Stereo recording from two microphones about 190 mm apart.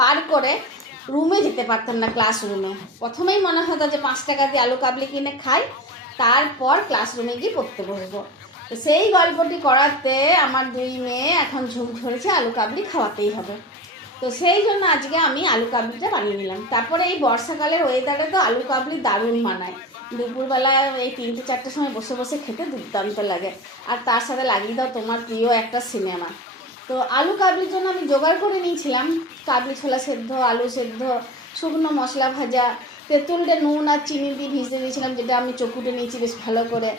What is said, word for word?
পার করে রুমে যেতে পারতাম না, ক্লাসরুমে। প্রথমেই মনে হতো যে পাঁচ টাকা দিয়ে আলু কাবলি কিনে খাই, তারপর ক্লাসরুমে গিয়ে পড়তে বসবো। তো সেই গল্পটি করাতে আমার দুই মেয়ে এখন ঝুঁক ধরেছে আলু কাবলি খাওয়াতেই হবে। তো সেই জন্য আজকে আমি আলু কাবলিটা বানিয়ে নিলাম। তারপরে এই বর্ষাকালের ওয়েদারে তো আলু কাবলি দারুণ মানায়, দুপুরবেলা এই তিনটে চারটের সময় বসে বসে খেতে দুর্দান্ত লাগে। আর তার সাথে লাগিয়ে দাও তোমার প্রিয় একটা সিনেমা। তো আলু কাবলির জন্য আমি জোগাড় করে নিয়েছিলাম কাবলি ছোলা সেদ্ধ, আলু সেদ্ধ, শুকনো মশলা ভাজা, তেঁতুলটা নুন আর চিনি দিয়ে ভিজতে দিয়েছিলাম, যেটা আমি চকুটে নিয়েছি বেশ ভালো করে।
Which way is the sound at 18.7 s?
20° left (ahead or behind).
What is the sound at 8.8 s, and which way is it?
A woman's voice, 20° left (ahead or behind).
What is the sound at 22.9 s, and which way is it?
A woman's voice, 20° left (ahead or behind).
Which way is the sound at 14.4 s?
25° left (ahead or behind).